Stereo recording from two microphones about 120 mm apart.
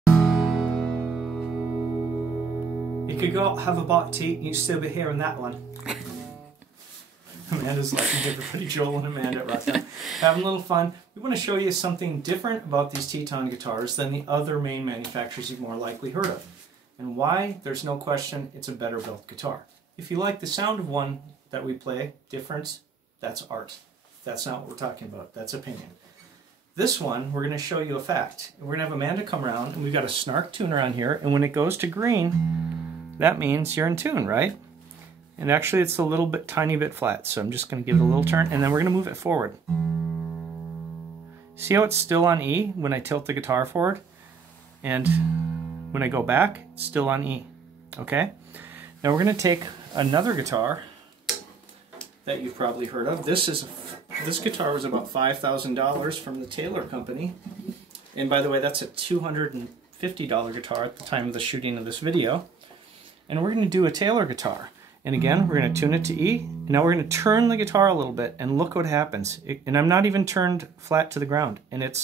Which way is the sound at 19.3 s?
35° right (ahead or behind).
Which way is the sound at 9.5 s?
Centre (ahead or behind).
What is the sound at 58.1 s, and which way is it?
Speech, 45° right (ahead or behind).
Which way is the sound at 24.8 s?
35° right (ahead or behind).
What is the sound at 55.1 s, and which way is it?
Speech, 45° right (ahead or behind).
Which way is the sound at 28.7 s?
35° right (ahead or behind).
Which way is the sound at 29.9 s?
50° right (ahead or behind).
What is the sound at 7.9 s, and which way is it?
Speech, 10° right (ahead or behind).